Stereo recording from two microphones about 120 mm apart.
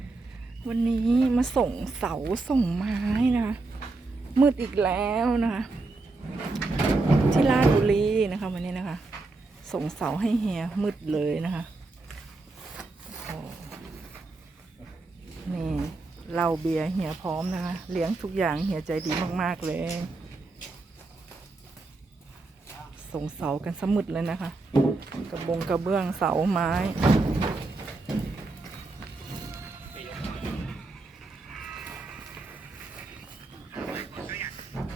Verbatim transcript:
วันนี้มาส่งเสาส่งไม้นะคะมืดอีกแล้วนะคะที่ราชบุรีนะคะวันนี้นะคะส่งเสาให้เฮียมืดเลยนะคะนี่เราเบียร์เฮียพร้อมนะคะเลี้ยงทุกอย่างเฮียใจดีมากๆเลยส่งเสากันสมุดเลยนะคะกระบงกระเบื้องเสาไม้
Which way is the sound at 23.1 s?
10° right (ahead or behind).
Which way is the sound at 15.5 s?
5° right (ahead or behind).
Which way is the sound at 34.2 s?
20° right (ahead or behind).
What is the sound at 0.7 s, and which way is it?
A woman's voice, 5° right (ahead or behind).